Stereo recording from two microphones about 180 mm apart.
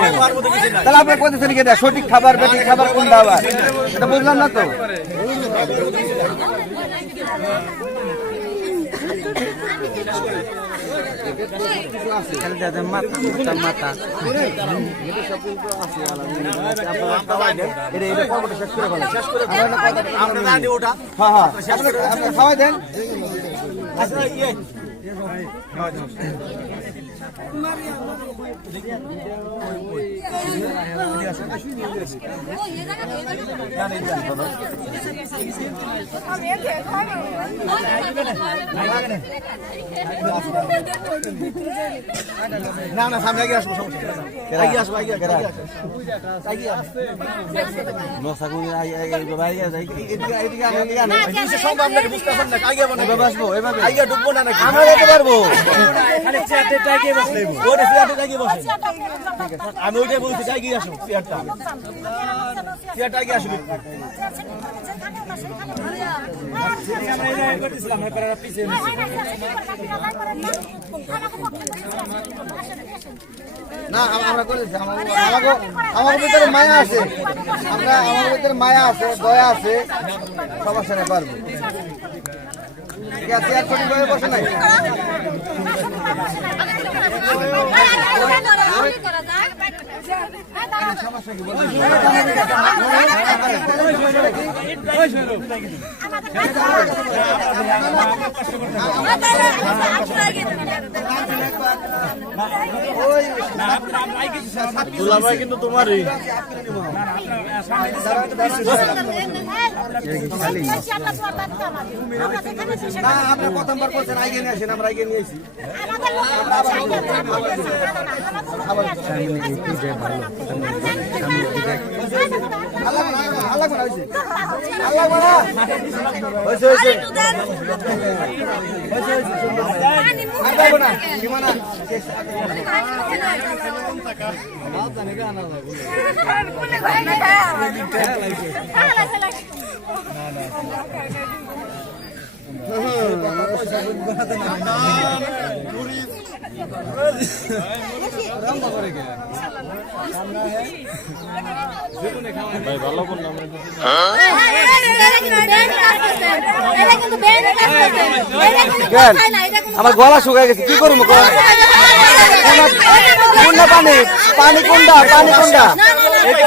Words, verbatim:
তাহলে আপনার কোথায় লিখে দেয় সঠিক খাবার বেঠিক খাবার কোনটা আবার এটা বুঝলাম না তো। খাওয়াই দেন না না সামনে আগে আসবো আগে আসবো আগে আগে ঢুকবো না আমরা যেতে পারবো আমি ওইটাই বলছি যাই গিয়ে আসো চেয়ারটা চেয়ারটা আগে আসবি না আমরা করেছি আমার ভিতরে মায়া আছে আমরা আমার ভিতরে মায়া আছে দয়া আছে সবার সাথে পারবো চেয়ার সঠিকভাবে বসে নাই সমস্যা কি বলবেন কিন্তু তোমারই আপনি প্রথমবার বলছেন আগে নিয়ে আসেন আমরা আগে নিয়েছি ভাই ভালো করলাম আমার গলা শুকায় গেছে কি করবো কোনটা পানি পানি কোনটা পানি কোনটা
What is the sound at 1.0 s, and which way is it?
Speech, 10° left (ahead or behind).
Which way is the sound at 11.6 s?
60° right (ahead or behind).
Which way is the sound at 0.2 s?
40° right (ahead or behind).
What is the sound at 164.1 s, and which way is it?
Chatter, 75° right (ahead or behind).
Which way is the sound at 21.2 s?
35° left (ahead or behind).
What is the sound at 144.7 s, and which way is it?
Speech, 20° left (ahead or behind).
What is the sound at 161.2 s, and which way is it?
Chatter, 75° right (ahead or behind).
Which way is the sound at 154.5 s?
70° right (ahead or behind).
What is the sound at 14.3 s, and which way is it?
Speech, 60° right (ahead or behind).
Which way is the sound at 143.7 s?
65° right (ahead or behind).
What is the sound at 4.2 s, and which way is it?
Speech, centre (ahead or behind).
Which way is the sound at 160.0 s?
10° left (ahead or behind).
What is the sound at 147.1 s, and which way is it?
Speech, 80° right.